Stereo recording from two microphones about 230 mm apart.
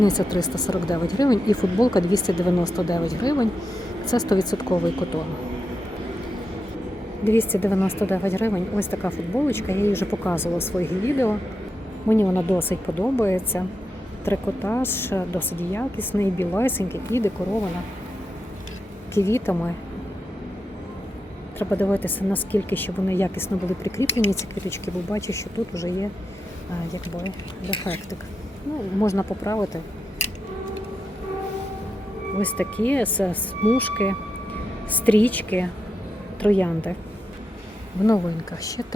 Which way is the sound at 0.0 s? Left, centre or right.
Centre.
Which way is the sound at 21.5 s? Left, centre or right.
Centre.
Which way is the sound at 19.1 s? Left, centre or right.
Centre.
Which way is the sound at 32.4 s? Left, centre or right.
Centre.